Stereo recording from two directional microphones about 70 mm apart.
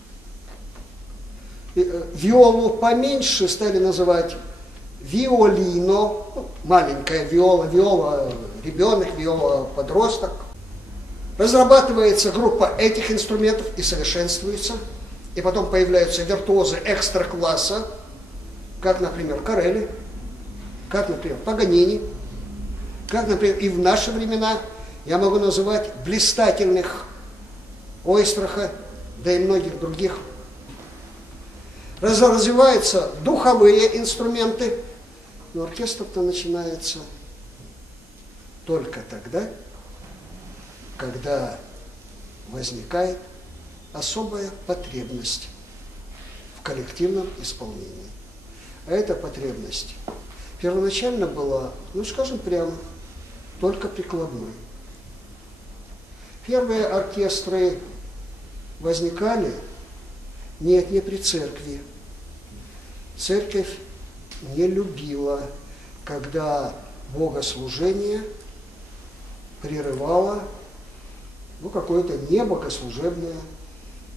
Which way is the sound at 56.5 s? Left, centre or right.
Centre.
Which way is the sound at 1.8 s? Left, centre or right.
Centre.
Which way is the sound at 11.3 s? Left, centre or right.
Centre.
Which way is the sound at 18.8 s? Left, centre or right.
Centre.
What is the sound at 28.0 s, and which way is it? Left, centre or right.
A man's voice, centre.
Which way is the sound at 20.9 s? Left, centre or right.
Centre.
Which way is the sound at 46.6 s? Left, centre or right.
Centre.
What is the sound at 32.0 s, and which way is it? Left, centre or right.
A man's voice, centre.